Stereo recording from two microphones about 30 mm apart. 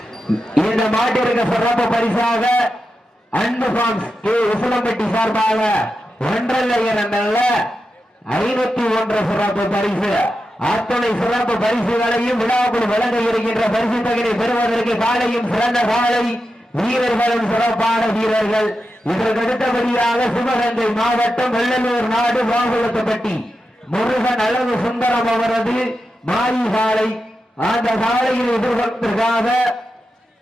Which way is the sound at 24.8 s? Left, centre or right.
Left.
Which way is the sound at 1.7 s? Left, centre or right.
Left.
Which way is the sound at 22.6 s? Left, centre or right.
Left.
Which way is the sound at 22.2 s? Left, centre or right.
Left.